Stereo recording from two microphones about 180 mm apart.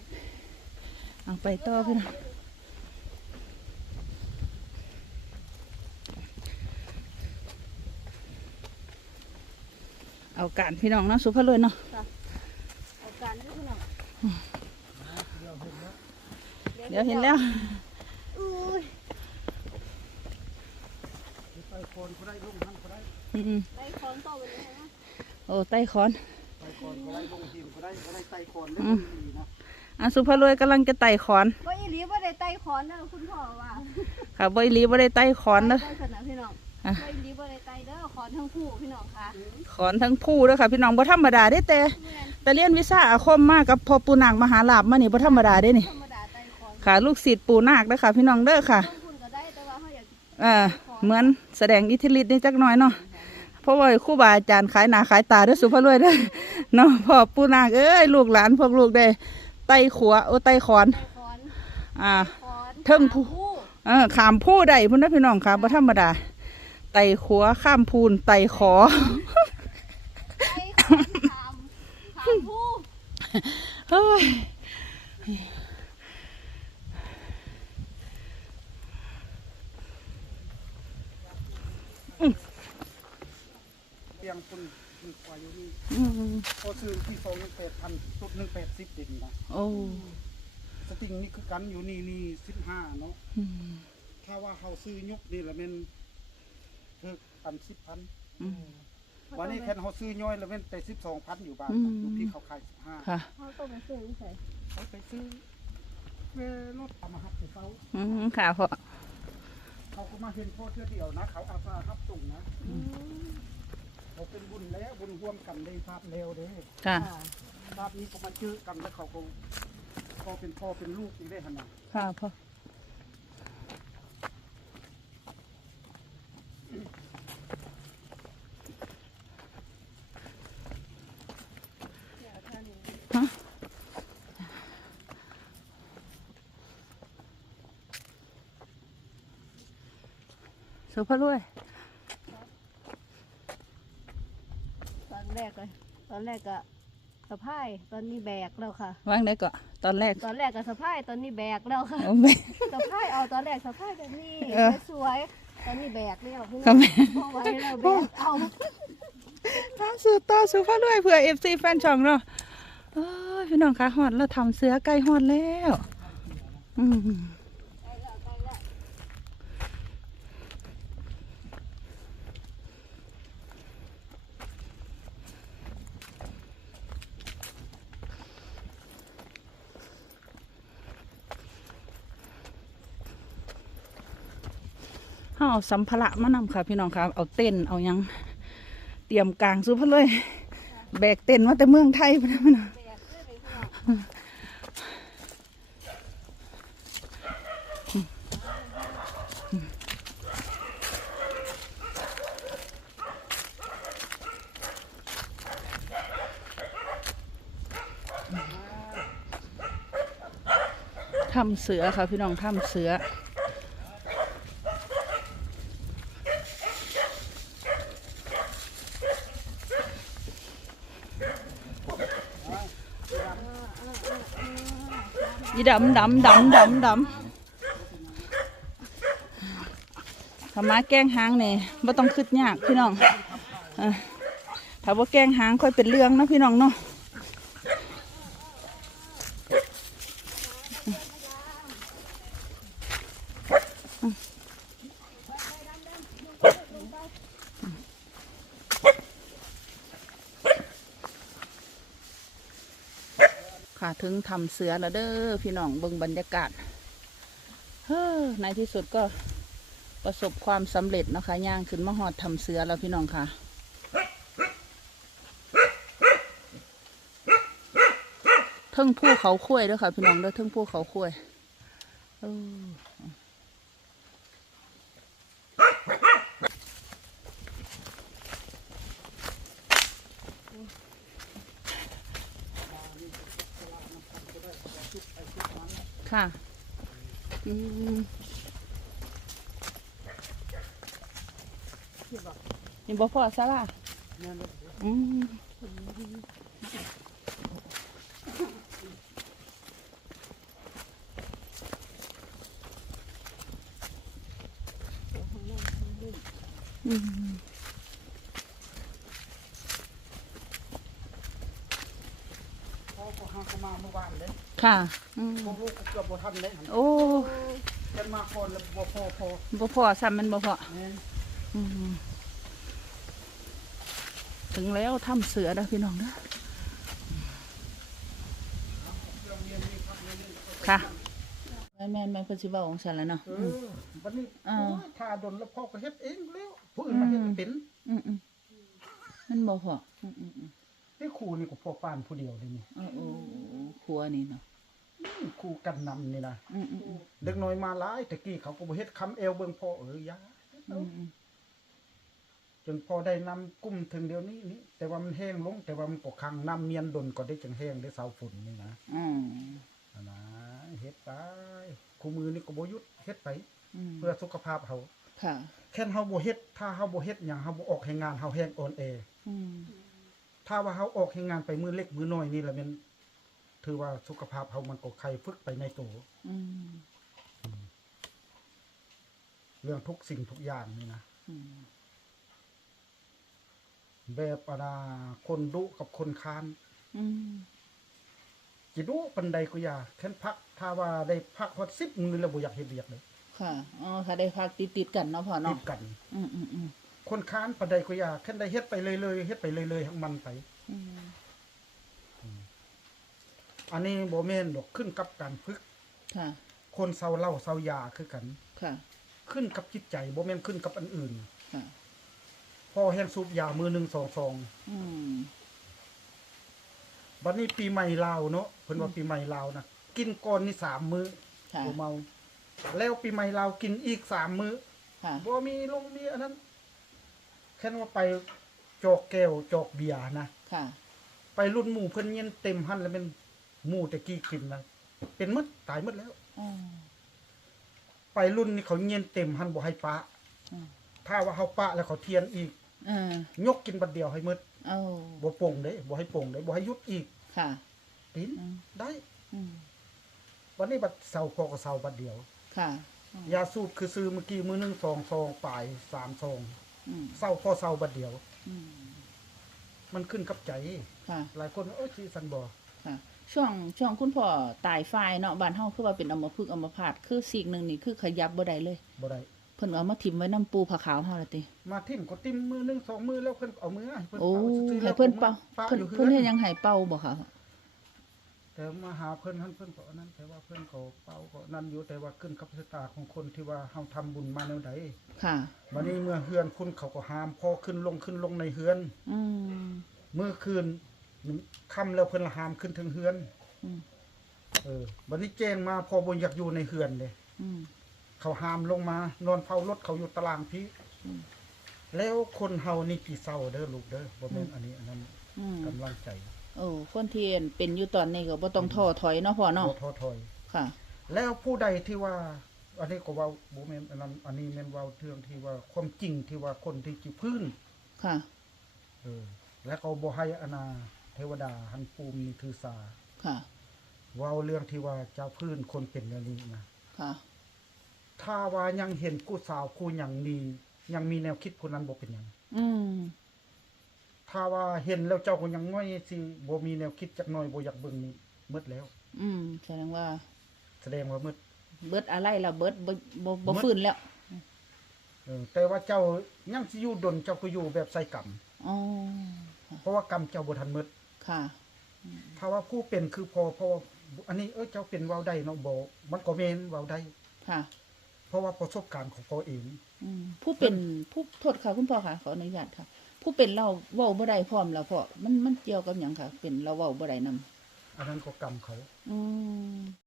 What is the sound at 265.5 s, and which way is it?
Dog, 70° right (ahead or behind).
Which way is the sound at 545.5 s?
Centre (ahead or behind).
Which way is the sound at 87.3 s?
25° left (ahead or behind).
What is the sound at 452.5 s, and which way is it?
Speech, 45° right (ahead or behind).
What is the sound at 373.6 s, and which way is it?
Speech, centre (ahead or behind).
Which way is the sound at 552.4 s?
Centre (ahead or behind).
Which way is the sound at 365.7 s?
Centre (ahead or behind).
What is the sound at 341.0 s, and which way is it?
Speech, 5° right (ahead or behind).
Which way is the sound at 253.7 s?
15° right (ahead or behind).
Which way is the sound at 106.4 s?
5° left (ahead or behind).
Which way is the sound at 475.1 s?
50° right (ahead or behind).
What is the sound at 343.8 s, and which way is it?
Speech, 60° right (ahead or behind).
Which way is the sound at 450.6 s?
5° left (ahead or behind).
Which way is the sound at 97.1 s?
30° left (ahead or behind).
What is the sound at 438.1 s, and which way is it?
Speech, centre (ahead or behind).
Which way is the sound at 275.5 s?
90° right.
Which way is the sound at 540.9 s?
Centre (ahead or behind).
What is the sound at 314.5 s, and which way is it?
Speech, 35° right (ahead or behind).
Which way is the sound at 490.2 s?
5° right (ahead or behind).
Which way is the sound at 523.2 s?
40° right (ahead or behind).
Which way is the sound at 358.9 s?
50° right (ahead or behind).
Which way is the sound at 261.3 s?
25° right (ahead or behind).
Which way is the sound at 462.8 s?
50° right (ahead or behind).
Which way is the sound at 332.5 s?
50° right (ahead or behind).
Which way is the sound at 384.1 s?
Centre (ahead or behind).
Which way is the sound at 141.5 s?
10° left (ahead or behind).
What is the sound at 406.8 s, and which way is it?
Speech, centre (ahead or behind).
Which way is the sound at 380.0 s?
Centre (ahead or behind).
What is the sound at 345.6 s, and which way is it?
Speech, centre (ahead or behind).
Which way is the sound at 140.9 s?
15° left (ahead or behind).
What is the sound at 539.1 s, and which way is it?
Speech, 40° right (ahead or behind).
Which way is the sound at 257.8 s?
30° right (ahead or behind).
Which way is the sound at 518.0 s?
45° right (ahead or behind).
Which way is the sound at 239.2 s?
15° left (ahead or behind).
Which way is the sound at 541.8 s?
45° right (ahead or behind).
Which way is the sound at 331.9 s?
35° right (ahead or behind).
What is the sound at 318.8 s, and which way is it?
Speech, 10° right (ahead or behind).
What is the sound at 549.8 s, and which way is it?
Speech, centre (ahead or behind).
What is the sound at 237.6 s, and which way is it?
Bow-wow, 75° right (ahead or behind).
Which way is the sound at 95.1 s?
55° left (ahead or behind).